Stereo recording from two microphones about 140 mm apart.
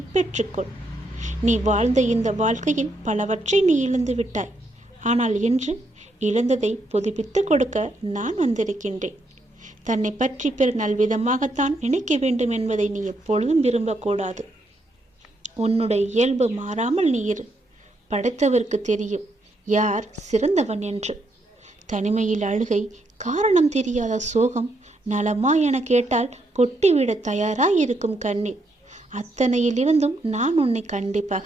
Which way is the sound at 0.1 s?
60° right (ahead or behind).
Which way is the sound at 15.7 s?
50° right (ahead or behind).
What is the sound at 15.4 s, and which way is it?
Whispering, 50° right (ahead or behind).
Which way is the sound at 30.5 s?
45° right (ahead or behind).